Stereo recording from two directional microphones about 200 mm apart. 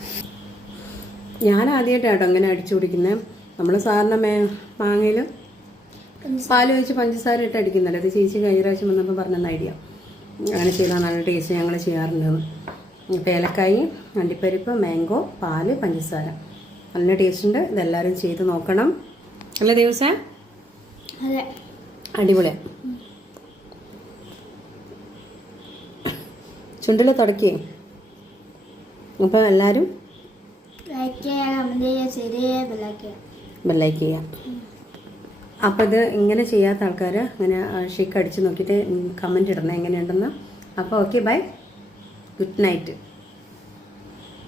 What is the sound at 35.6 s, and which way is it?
A woman's voice, 10° left (ahead or behind).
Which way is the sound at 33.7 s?
15° left (ahead or behind).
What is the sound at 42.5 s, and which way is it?
A woman's voice, 15° left (ahead or behind).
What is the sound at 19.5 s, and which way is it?
Speech, 20° right (ahead or behind).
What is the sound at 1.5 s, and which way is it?
A woman's voice, 20° left (ahead or behind).